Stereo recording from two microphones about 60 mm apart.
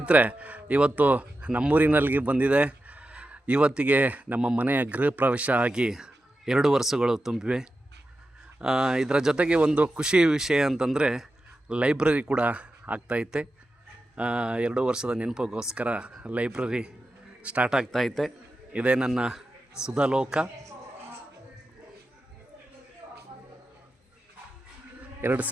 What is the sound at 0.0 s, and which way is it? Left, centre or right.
Speech, right.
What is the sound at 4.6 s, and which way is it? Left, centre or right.
Speech, right.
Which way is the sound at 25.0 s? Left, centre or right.
Right.